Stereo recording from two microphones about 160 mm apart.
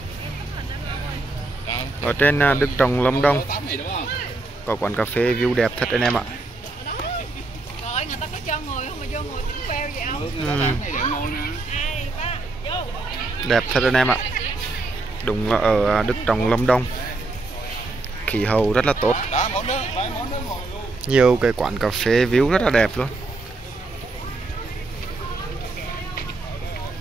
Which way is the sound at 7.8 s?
45° left (ahead or behind).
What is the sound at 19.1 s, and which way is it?
Speech, 45° left (ahead or behind).